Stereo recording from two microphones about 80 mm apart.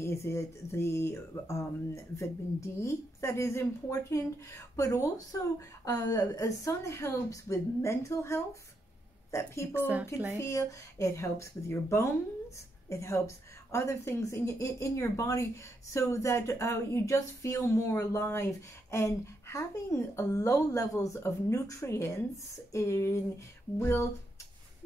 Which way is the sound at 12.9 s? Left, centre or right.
Left.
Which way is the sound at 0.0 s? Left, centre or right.
Left.